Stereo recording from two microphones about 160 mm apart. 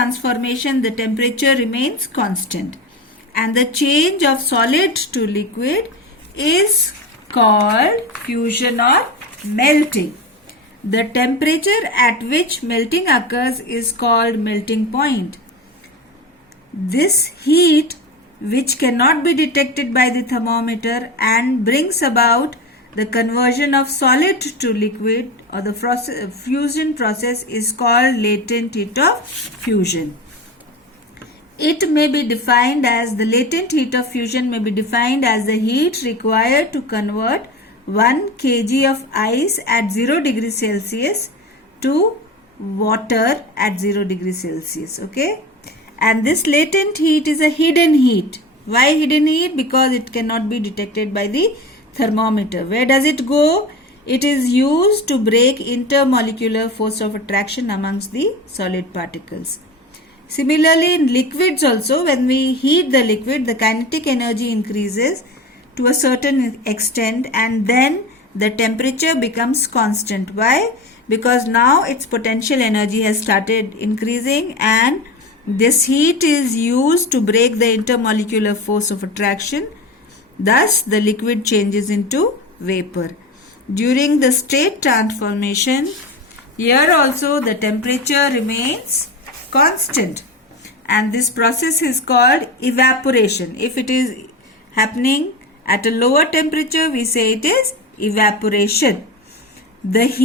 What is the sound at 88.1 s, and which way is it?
A woman's voice, 90° left.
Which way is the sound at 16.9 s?
90° left.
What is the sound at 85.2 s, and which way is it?
Speech, 75° left (ahead or behind).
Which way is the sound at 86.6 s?
75° left (ahead or behind).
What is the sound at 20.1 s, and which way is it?
A woman's voice, 80° left.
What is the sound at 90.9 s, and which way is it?
A woman's voice, 90° left.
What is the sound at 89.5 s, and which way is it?
Speech, 70° left (ahead or behind).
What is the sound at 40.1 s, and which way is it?
Speech, 90° left.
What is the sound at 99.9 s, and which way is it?
Speech, 75° left (ahead or behind).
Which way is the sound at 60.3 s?
90° left.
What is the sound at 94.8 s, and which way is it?
Speech, 70° left (ahead or behind).